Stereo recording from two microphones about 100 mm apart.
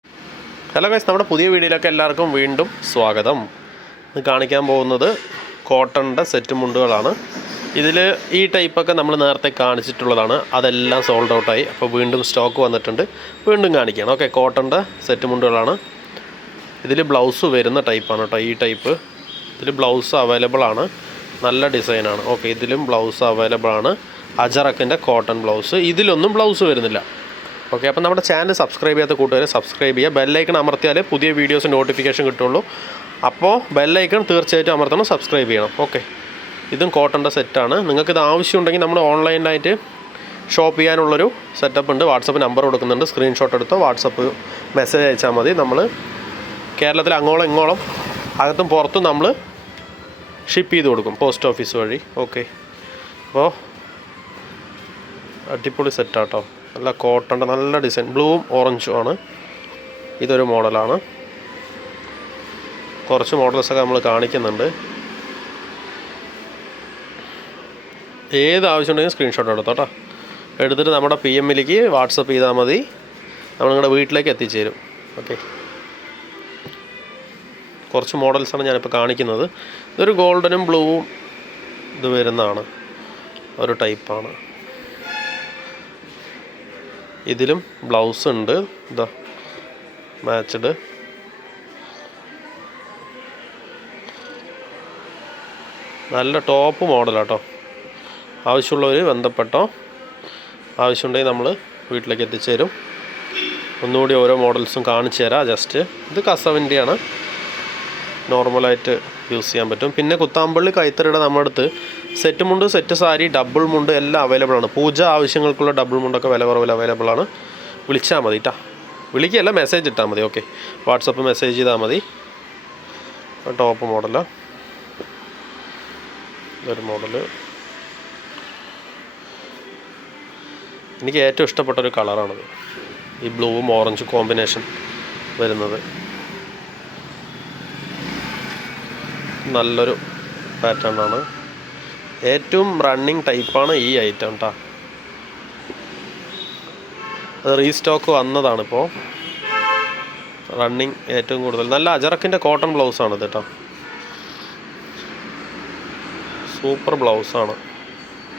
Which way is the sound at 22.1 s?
Centre (ahead or behind).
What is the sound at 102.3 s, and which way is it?
Speech, 35° right (ahead or behind).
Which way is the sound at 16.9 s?
10° right (ahead or behind).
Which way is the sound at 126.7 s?
15° left (ahead or behind).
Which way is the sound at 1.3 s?
35° right (ahead or behind).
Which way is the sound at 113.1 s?
15° right (ahead or behind).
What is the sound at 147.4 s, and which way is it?
Speech, 20° right (ahead or behind).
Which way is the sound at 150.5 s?
15° right (ahead or behind).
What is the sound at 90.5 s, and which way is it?
Speech, 10° right (ahead or behind).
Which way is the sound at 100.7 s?
10° right (ahead or behind).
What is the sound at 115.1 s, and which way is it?
Speech, 10° right (ahead or behind).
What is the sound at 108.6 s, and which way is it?
Speech, 15° right (ahead or behind).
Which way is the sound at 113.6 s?
25° right (ahead or behind).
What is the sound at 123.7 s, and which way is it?
Speech, 10° left (ahead or behind).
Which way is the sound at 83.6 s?
10° right (ahead or behind).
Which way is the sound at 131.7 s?
5° right (ahead or behind).